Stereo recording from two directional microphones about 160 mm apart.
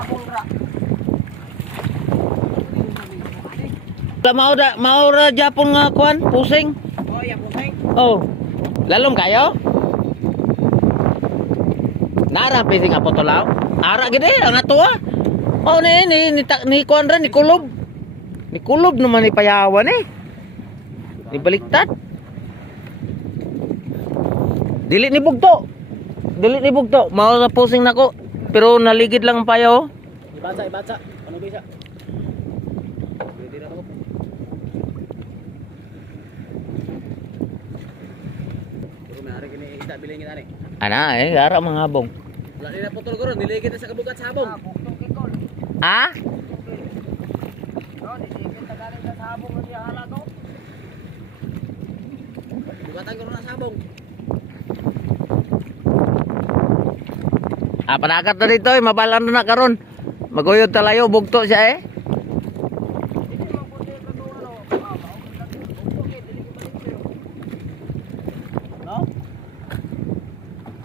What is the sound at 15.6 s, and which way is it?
Speech, 30° left (ahead or behind).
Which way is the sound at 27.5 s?
20° left (ahead or behind).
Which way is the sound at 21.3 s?
25° left (ahead or behind).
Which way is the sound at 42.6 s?
90° right.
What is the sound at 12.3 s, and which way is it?
Speech, 35° left (ahead or behind).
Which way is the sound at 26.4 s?
10° right (ahead or behind).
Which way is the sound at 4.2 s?
45° left (ahead or behind).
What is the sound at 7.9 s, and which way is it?
Speech, 40° left (ahead or behind).